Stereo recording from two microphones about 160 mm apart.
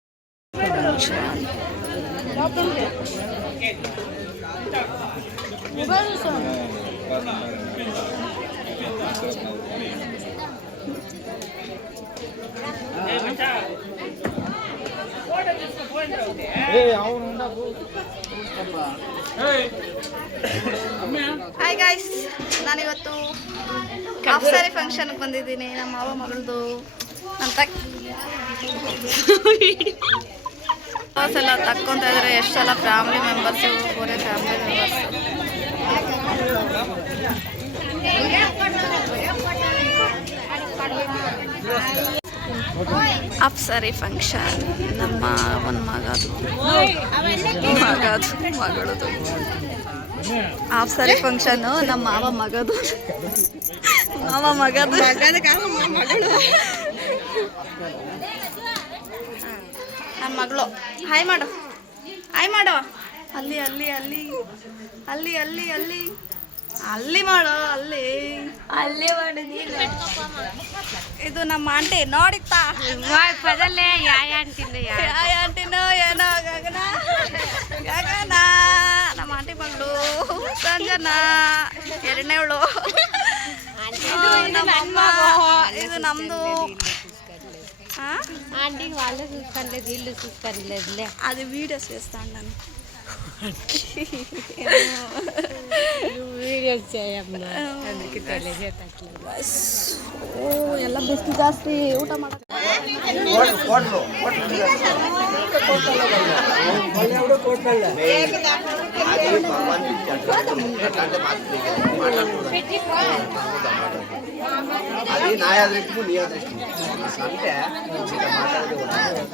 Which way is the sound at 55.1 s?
80° right.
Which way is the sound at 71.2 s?
10° left (ahead or behind).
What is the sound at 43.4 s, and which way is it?
Speech, 5° left (ahead or behind).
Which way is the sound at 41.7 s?
20° right (ahead or behind).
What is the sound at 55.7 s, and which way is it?
Speech, 45° right (ahead or behind).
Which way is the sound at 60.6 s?
5° left (ahead or behind).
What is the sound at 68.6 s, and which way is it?
Speech, 20° right (ahead or behind).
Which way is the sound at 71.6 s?
10° left (ahead or behind).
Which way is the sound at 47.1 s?
80° right.